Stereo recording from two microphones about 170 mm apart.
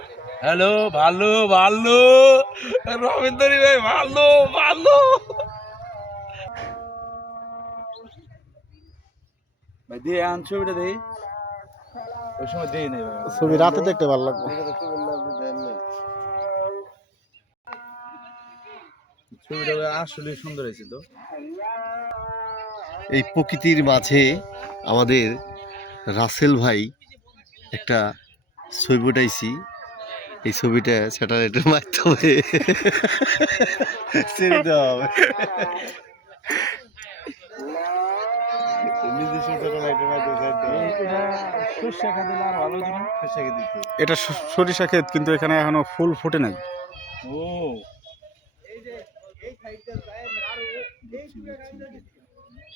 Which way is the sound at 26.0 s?
90° left.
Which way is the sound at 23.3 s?
90° left.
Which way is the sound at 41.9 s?
40° left (ahead or behind).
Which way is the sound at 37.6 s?
70° left (ahead or behind).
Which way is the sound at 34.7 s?
45° left (ahead or behind).